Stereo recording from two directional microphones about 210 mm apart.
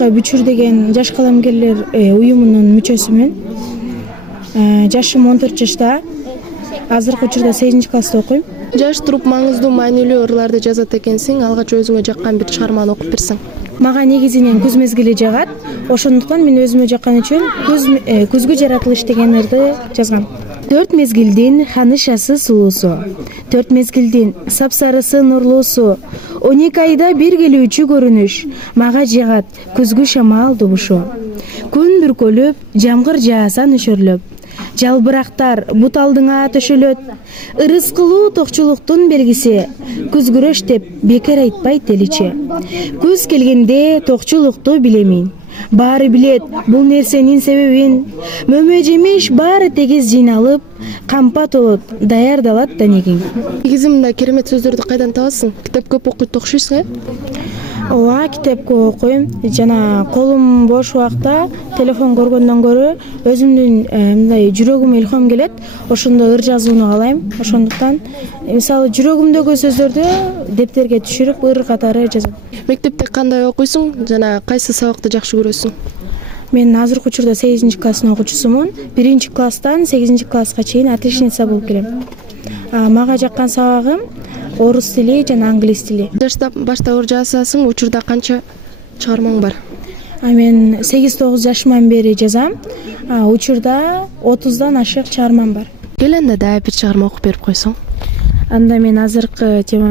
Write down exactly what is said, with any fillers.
Бүчүр деген жаш калемгерлер уюмунун мүчөсүмүн. Жашым он төрт жашта. Азыркы учурда сегизинчи класста окуйм. Жаш туруп маңыздуу маанилүү ырларды жазат экенсиң. Алгач өзүңө жаккан бир чыгарманы окуп берсең. Мага негизинен күз мезгили жагат. Ошондуктан мен өзүмө жаккан үчүн күз күзгү жаратылыш деген ырды жазгам. Төрт мезгилдин ханышасы сулуусу, төрт мезгилдин сапсарысы нурлуусу, он эки айда бир келүүчү көрүнүш, мага жагат күзгү шамал добушу. Күн бүркөлүп, жамгыр жааса нөшөрлөп, жалбырактар буталдыңа төшөлөт, ырыскылуу токчулуктун белгиси, күзгүрөш деп бекер айтпайт эличи. Күз келгенде токчулукту билемин. Баары билет бул нерсенин себебин. Мөмө жемиш баары тегиз жыйналып, кампа толот, даярдалат да негин. Негизи мындай керемет сөздөрдү кайдан табасың? Китеп көп окуйт окшойсуң, э? Ооба, китеп көп окуйм. Жана колум бош убакта телефон көргөндөн көрө өзүмдүн мындай жүрөгүмө илхам келет. Ошондо ыр жазууну каалайм. Ошондуктан мисалы жүрөгүмдөгү сөздөрдү дептерге түшүрүп ыр катары жазам. Мектепте кандай окуйсуң жана кайсы сабакты жакшы көрөсүң? Мен азыркы учурда сегизинчи класстын окуучусумун. биринчи класстан сегизинчи класска чейин отличница болуп келем. Мага жаккан сабагым орус тили жана англис тили. Жаштап баштап ыр жазасың, учурда канча чыгармаң бар? Мен сегиз тогуз жашыман бери жазам. Учурда отуздан ашык чыгармам бар. Кел анда да бир чыгарма окуп берип койсоң. Анда мен азыркы тема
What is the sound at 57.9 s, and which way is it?
A woman's voice, 50° right (ahead or behind).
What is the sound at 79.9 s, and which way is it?
Speech, 40° right (ahead or behind).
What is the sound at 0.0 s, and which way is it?
A woman's voice, 40° right (ahead or behind).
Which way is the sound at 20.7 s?
40° right (ahead or behind).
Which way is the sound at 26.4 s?
45° right (ahead or behind).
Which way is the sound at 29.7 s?
45° right (ahead or behind).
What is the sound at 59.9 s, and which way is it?
Speech, 40° right (ahead or behind).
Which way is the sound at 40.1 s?
40° right (ahead or behind).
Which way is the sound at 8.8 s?
55° right (ahead or behind).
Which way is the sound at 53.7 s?
60° right (ahead or behind).